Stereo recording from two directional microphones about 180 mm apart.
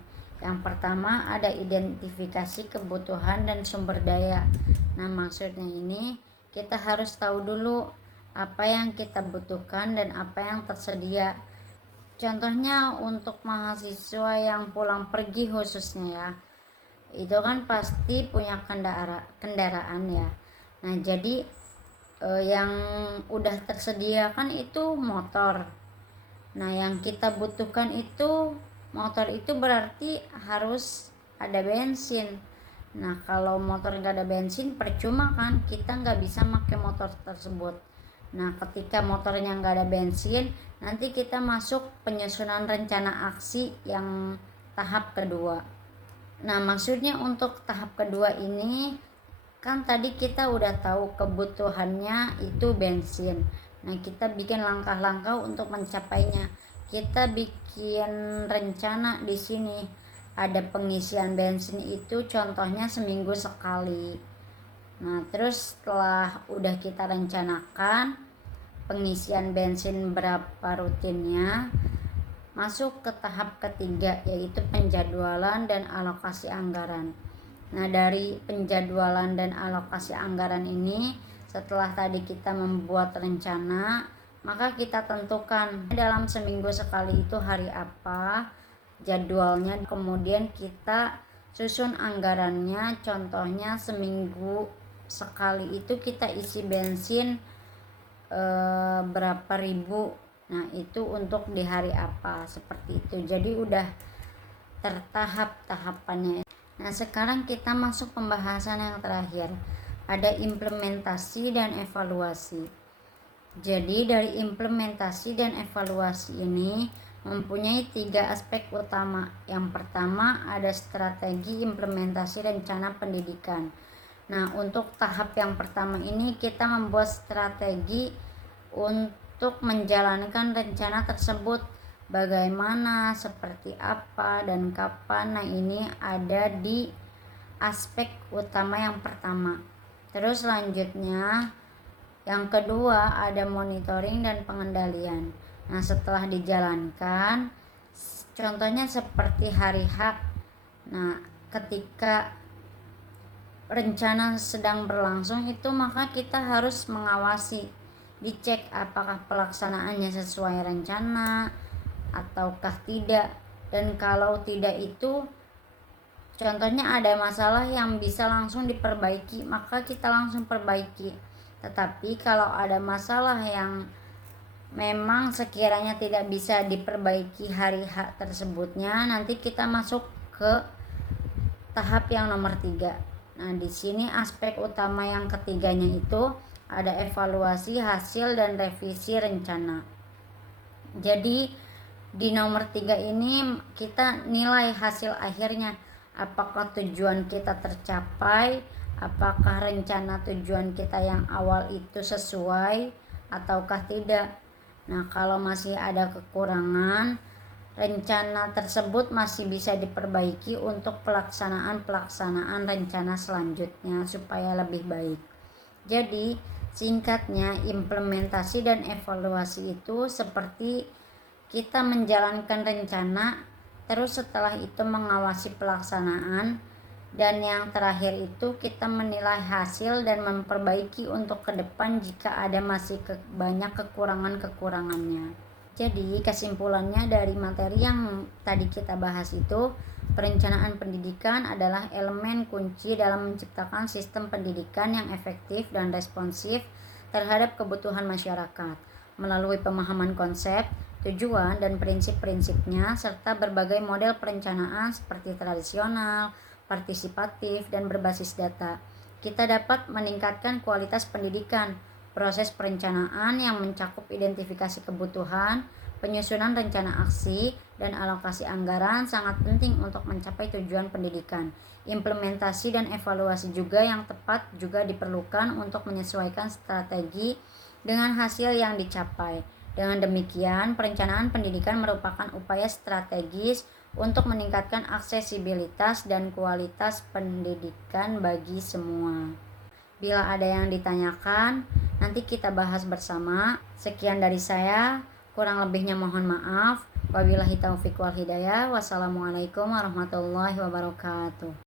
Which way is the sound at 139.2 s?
20° left (ahead or behind).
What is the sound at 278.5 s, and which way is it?
A woman's voice, 20° left (ahead or behind).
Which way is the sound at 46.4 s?
20° left (ahead or behind).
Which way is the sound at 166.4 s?
20° left (ahead or behind).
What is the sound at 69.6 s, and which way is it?
A woman's voice, 20° left (ahead or behind).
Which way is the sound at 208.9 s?
20° left (ahead or behind).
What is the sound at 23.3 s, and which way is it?
A woman's voice, 20° left (ahead or behind).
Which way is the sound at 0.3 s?
15° left (ahead or behind).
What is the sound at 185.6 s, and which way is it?
A woman's voice, 20° left (ahead or behind).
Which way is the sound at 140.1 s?
20° left (ahead or behind).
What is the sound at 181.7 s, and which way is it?
A woman's voice, 15° left (ahead or behind).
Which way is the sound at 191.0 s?
15° left (ahead or behind).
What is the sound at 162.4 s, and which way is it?
A woman's voice, 20° left (ahead or behind).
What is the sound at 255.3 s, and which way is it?
A woman's voice, 15° left (ahead or behind).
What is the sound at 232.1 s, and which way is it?
A woman's voice, 15° left (ahead or behind).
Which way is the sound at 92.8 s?
20° left (ahead or behind).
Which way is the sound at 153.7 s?
20° left (ahead or behind).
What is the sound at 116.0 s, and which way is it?
Speech, 15° left (ahead or behind).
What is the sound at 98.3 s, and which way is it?
Speech, 20° left (ahead or behind).